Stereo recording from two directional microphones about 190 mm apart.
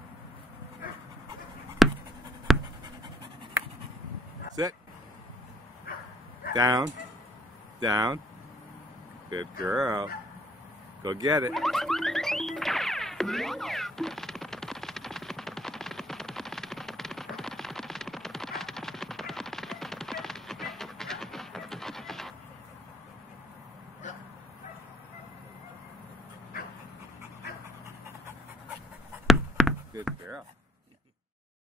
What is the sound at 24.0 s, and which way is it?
Bow-wow, 40° left (ahead or behind).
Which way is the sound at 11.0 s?
20° right (ahead or behind).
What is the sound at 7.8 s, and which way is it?
Speech, 20° right (ahead or behind).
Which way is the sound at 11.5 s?
Centre (ahead or behind).